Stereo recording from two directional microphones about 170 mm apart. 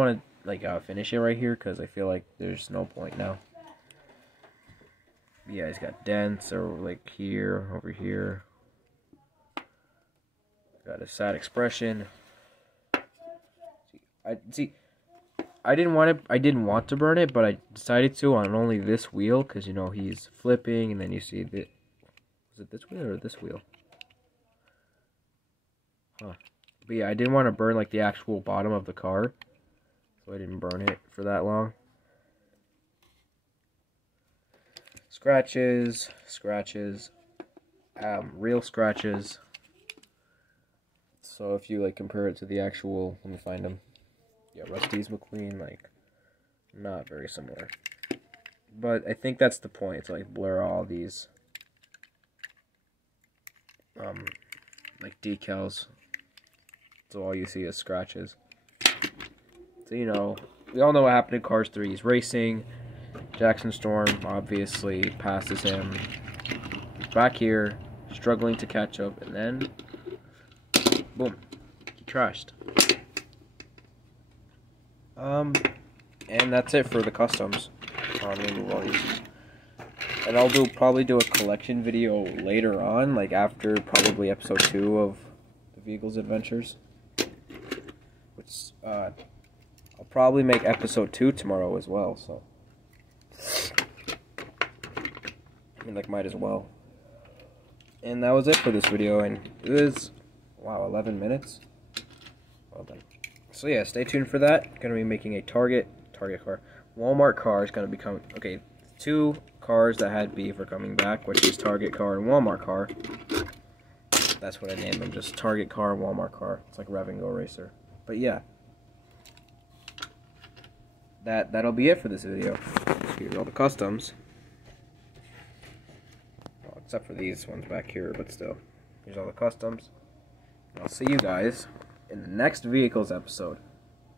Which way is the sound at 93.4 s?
10° right (ahead or behind).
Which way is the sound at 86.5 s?
20° right (ahead or behind).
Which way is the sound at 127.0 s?
5° right (ahead or behind).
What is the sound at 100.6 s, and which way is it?
Speech, 25° right (ahead or behind).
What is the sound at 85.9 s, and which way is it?
Speech, 40° right (ahead or behind).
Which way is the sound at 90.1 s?
Centre (ahead or behind).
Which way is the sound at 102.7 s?
15° right (ahead or behind).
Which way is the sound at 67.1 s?
Centre (ahead or behind).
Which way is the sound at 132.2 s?
15° right (ahead or behind).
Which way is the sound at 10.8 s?
10° right (ahead or behind).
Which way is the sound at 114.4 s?
Centre (ahead or behind).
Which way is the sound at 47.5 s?
25° right (ahead or behind).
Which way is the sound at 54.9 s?
15° right (ahead or behind).